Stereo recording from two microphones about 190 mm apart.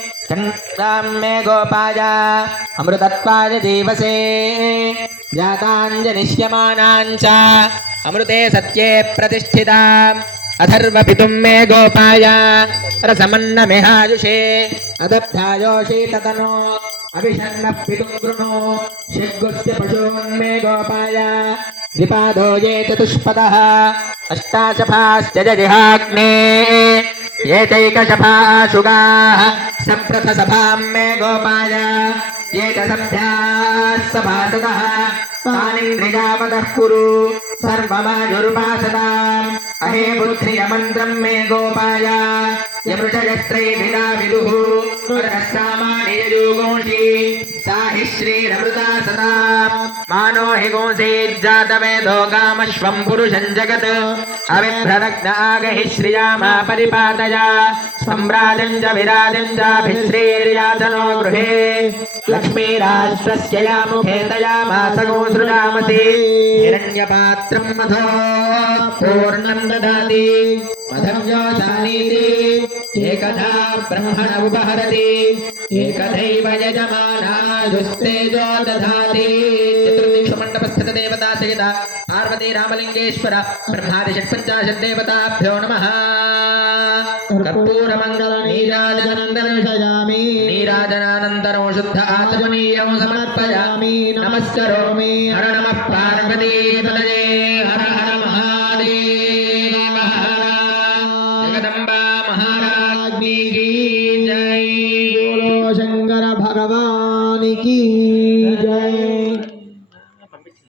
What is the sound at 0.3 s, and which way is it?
Music, 25° right (ahead or behind).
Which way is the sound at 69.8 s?
45° left (ahead or behind).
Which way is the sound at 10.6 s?
60° right (ahead or behind).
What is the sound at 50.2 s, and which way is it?
Music, 10° left (ahead or behind).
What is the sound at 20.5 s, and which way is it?
Speech, 50° right (ahead or behind).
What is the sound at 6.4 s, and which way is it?
Speech, 35° right (ahead or behind).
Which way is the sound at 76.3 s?
50° left (ahead or behind).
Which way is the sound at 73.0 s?
45° left (ahead or behind).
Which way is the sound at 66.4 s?
40° left (ahead or behind).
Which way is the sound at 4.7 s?
35° right (ahead or behind).